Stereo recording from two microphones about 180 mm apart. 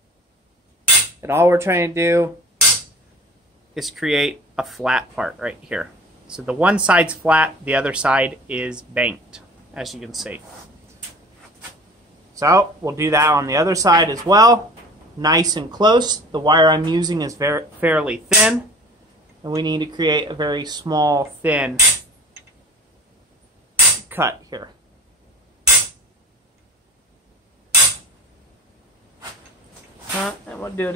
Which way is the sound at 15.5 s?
25° right (ahead or behind).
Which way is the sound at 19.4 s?
25° right (ahead or behind).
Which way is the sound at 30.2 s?
5° left (ahead or behind).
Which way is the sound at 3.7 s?
Centre (ahead or behind).